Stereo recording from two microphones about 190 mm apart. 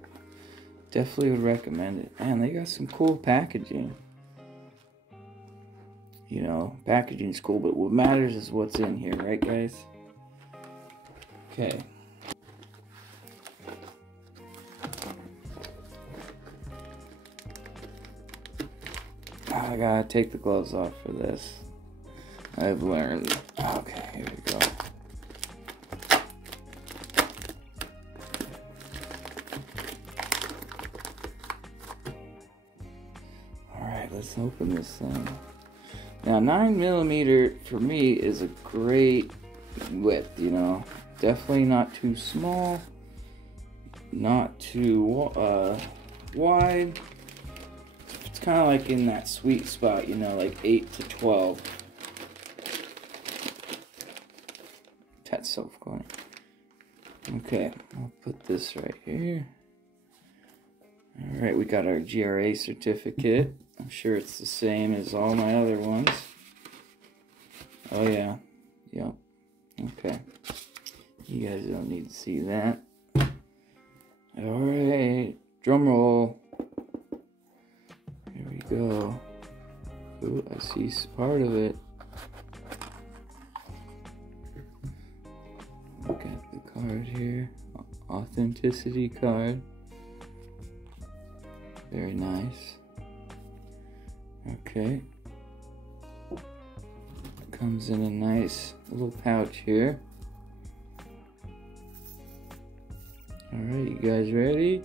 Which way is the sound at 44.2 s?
35° right (ahead or behind).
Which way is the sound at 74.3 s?
30° right (ahead or behind).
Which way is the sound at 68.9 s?
25° right (ahead or behind).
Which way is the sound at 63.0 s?
25° right (ahead or behind).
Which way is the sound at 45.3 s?
50° right (ahead or behind).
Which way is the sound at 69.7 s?
40° right (ahead or behind).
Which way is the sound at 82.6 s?
10° right (ahead or behind).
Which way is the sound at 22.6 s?
15° right (ahead or behind).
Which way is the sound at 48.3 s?
45° right (ahead or behind).